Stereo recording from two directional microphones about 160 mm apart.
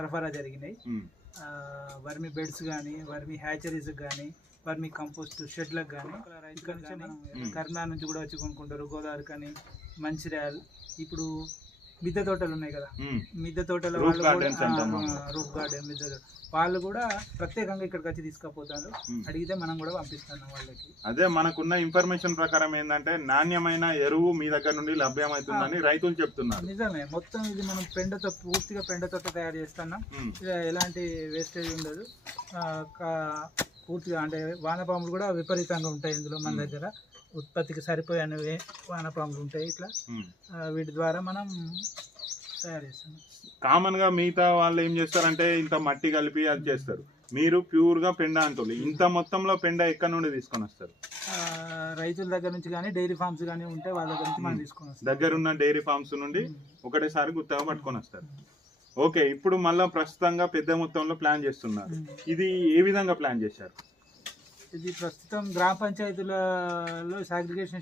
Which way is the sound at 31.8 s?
10° left (ahead or behind).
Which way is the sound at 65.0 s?
15° left (ahead or behind).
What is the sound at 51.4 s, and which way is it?
Speech, 15° left (ahead or behind).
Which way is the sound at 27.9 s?
5° left (ahead or behind).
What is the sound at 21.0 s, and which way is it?
A man's voice, 25° right (ahead or behind).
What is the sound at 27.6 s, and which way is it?
Speech, 30° left (ahead or behind).